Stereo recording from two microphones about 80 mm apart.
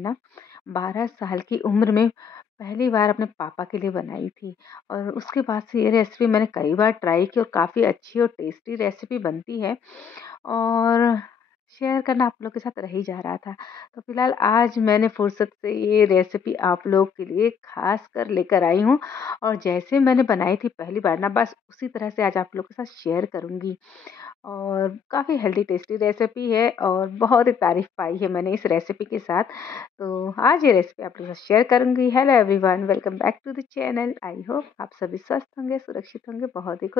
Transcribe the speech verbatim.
ना बारह साल की उम्र में पहली बार अपने पापा के लिए बनाई थी और उसके बाद से ये रेसिपी मैंने कई बार ट्राई की और काफ़ी अच्छी और टेस्टी रेसिपी बनती है और शेयर करना आप लोग के साथ रह ही जा रहा था। तो फिलहाल आज मैंने फुर्सत से ये रेसिपी आप लोग के लिए खास कर लेकर आई हूँ और जैसे मैंने बनाई थी पहली बार ना बस उसी तरह से आज आप लोग के साथ शेयर करूँगी। और काफ़ी हेल्दी टेस्टी रेसिपी है और बहुत ही तारीफ़ पाई है मैंने इस रेसिपी के साथ। तो आज ये रेसिपी आप लोगों के साथ शेयर करूँगी। Hello everyone, welcome back to the channel. I hope आप सभी स्वस्थ होंगे, सुरक्षित होंगे, बहुत ही खुश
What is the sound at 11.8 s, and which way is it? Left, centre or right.
A woman's voice, left.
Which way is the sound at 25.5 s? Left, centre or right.
Left.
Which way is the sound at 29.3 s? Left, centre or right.
Left.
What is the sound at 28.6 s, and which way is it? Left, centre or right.
Speech, left.